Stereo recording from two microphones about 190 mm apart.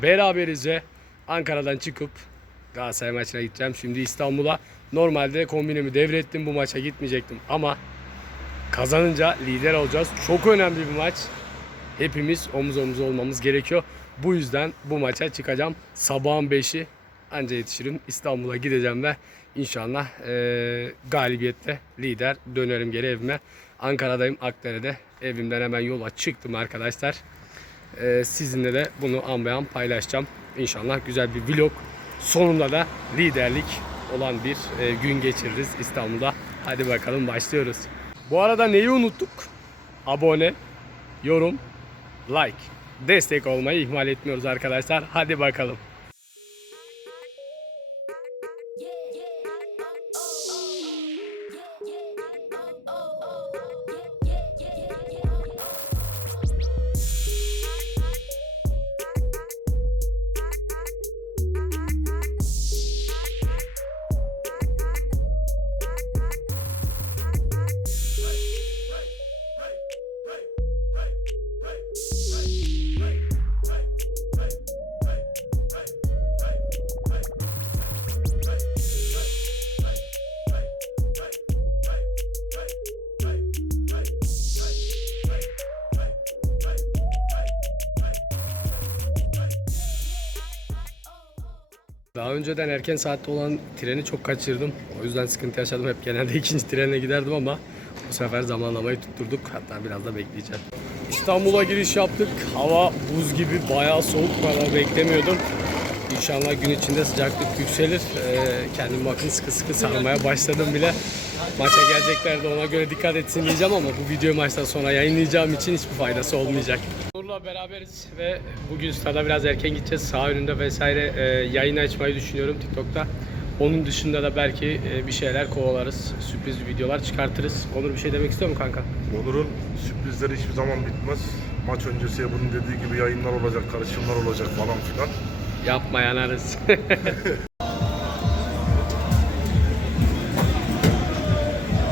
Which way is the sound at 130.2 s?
Centre (ahead or behind).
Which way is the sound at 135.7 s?
Centre (ahead or behind).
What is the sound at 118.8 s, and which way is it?
Speech, centre (ahead or behind).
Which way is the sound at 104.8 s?
10° right (ahead or behind).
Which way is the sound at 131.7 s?
Centre (ahead or behind).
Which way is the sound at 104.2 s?
25° right (ahead or behind).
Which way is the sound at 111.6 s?
5° right (ahead or behind).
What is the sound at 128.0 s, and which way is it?
Speech, 10° right (ahead or behind).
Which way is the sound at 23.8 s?
5° right (ahead or behind).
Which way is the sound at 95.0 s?
5° right (ahead or behind).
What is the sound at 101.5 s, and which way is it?
Speech, 5° right (ahead or behind).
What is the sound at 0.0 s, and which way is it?
Speech, 5° right (ahead or behind).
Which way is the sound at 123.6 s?
Centre (ahead or behind).